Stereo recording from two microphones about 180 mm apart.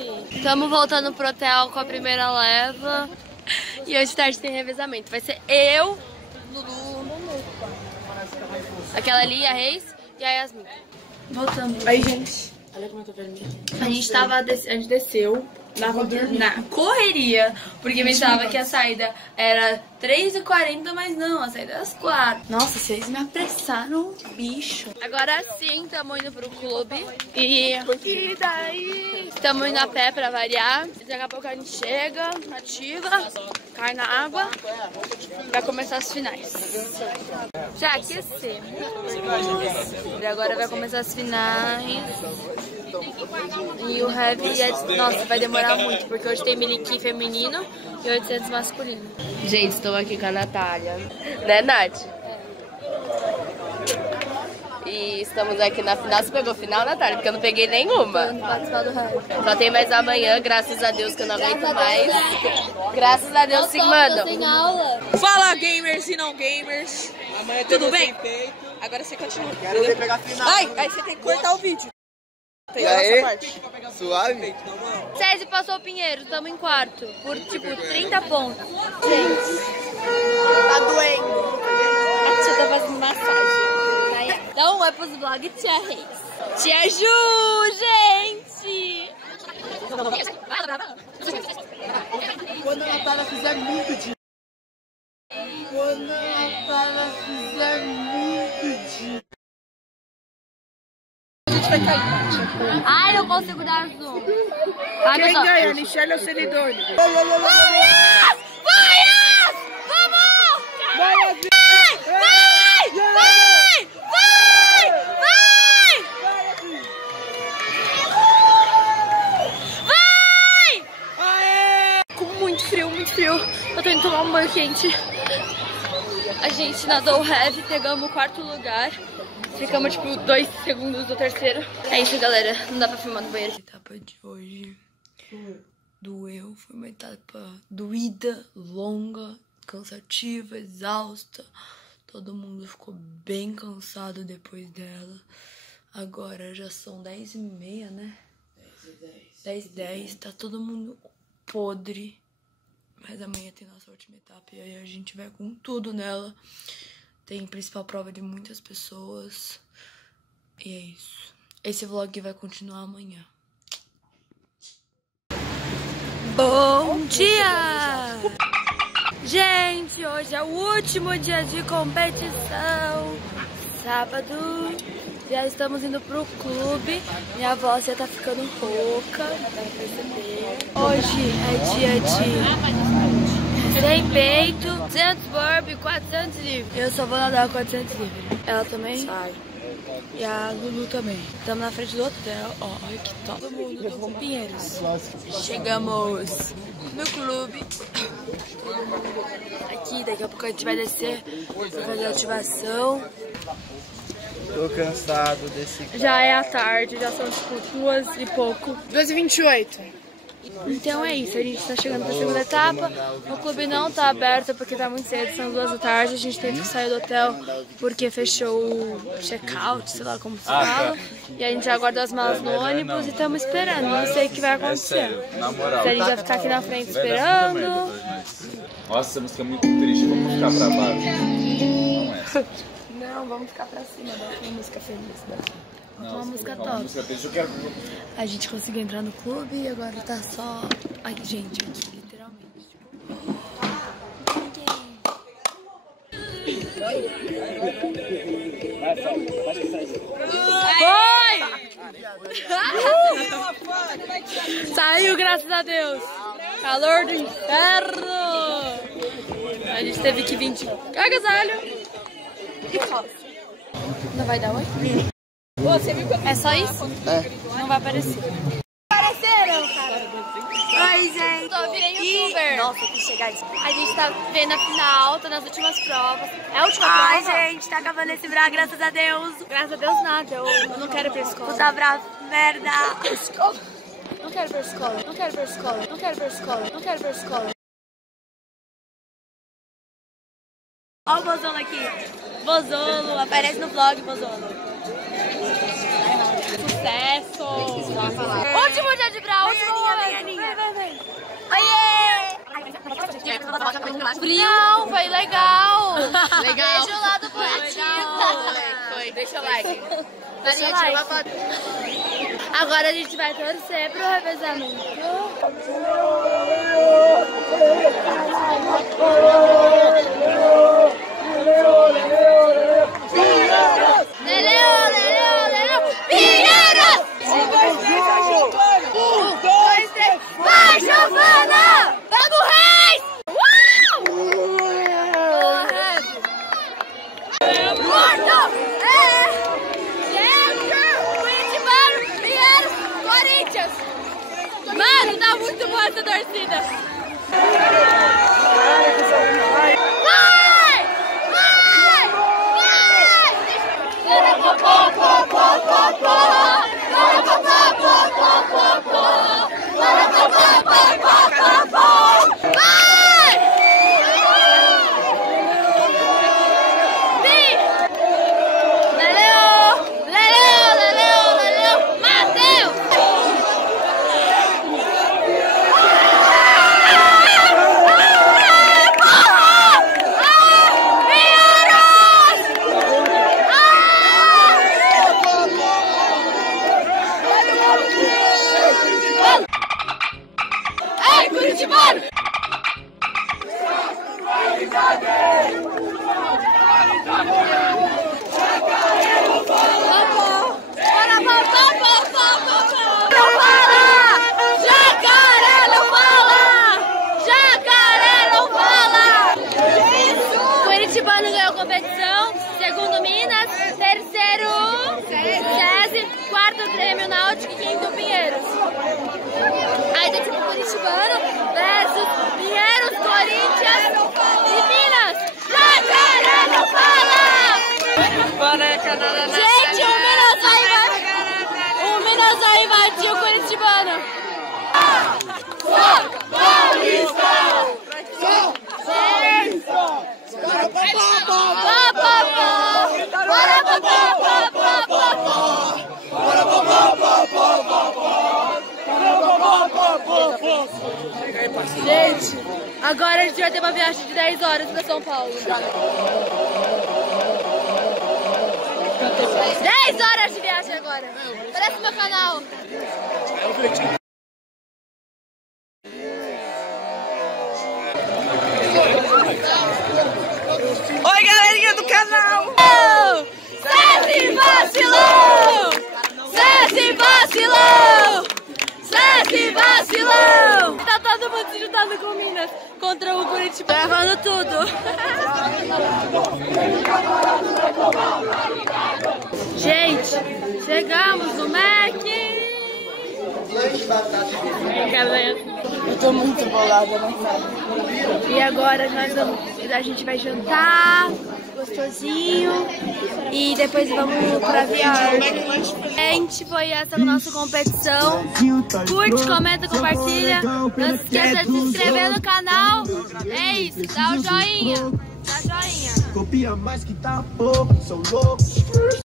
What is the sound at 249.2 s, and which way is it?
Speech, 65° left (ahead or behind).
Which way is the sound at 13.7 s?
5° left (ahead or behind).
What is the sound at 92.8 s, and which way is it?
Speech, 45° left (ahead or behind).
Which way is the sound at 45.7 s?
45° left (ahead or behind).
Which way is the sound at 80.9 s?
15° right (ahead or behind).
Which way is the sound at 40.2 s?
20° left (ahead or behind).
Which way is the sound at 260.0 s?
Centre (ahead or behind).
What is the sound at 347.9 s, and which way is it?
Run, 65° left (ahead or behind).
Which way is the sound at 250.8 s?
10° left (ahead or behind).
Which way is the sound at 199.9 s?
20° right (ahead or behind).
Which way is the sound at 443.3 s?
15° left (ahead or behind).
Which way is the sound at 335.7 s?
15° left (ahead or behind).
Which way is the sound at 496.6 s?
20° right (ahead or behind).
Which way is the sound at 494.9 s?
20° left (ahead or behind).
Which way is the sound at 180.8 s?
5° left (ahead or behind).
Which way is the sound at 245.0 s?
65° left (ahead or behind).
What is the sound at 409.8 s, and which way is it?
Chatter, 40° right (ahead or behind).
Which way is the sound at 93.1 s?
25° left (ahead or behind).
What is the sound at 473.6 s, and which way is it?
Battle cry, 5° right (ahead or behind).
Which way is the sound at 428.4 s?
10° right (ahead or behind).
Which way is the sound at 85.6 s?
30° right (ahead or behind).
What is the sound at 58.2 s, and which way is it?
Speech, 15° left (ahead or behind).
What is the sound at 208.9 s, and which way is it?
Speech, 60° left (ahead or behind).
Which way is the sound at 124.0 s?
15° left (ahead or behind).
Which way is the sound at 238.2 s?
Centre (ahead or behind).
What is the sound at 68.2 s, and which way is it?
Speech, 65° left (ahead or behind).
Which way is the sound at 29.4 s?
5° left (ahead or behind).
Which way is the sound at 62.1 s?
30° right (ahead or behind).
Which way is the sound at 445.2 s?
25° right (ahead or behind).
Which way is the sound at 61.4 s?
25° left (ahead or behind).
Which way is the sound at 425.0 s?
10° left (ahead or behind).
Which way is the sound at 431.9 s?
30° left (ahead or behind).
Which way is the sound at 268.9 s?
15° right (ahead or behind).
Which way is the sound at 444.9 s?
35° right (ahead or behind).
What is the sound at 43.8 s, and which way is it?
Child singing, 20° left (ahead or behind).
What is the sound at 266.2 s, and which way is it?
Speech, 15° left (ahead or behind).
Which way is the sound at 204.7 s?
10° left (ahead or behind).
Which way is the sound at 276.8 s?
10° left (ahead or behind).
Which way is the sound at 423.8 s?
45° right (ahead or behind).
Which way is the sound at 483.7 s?
15° left (ahead or behind).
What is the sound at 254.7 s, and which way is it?
Speech, 15° left (ahead or behind).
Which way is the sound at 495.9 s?
35° right (ahead or behind).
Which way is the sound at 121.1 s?
40° right (ahead or behind).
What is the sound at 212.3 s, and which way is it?
A woman's voice, centre (ahead or behind).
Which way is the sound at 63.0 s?
Centre (ahead or behind).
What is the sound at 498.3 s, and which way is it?
Music, 10° left (ahead or behind).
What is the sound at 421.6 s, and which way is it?
Chatter, 10° left (ahead or behind).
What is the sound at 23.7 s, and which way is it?
Speech, 5° left (ahead or behind).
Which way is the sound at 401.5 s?
30° left (ahead or behind).